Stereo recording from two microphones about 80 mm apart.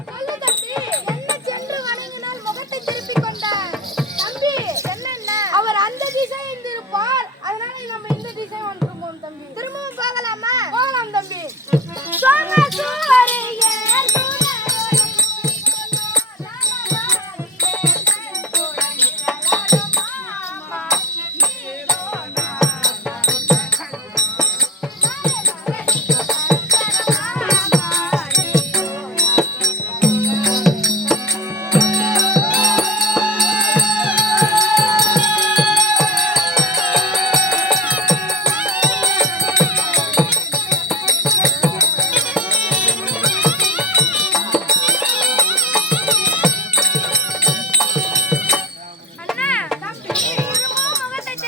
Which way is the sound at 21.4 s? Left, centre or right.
Centre.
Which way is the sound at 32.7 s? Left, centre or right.
Centre.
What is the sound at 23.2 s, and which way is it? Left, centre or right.
Music, centre.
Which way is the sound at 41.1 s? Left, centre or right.
Right.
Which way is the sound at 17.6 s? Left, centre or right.
Centre.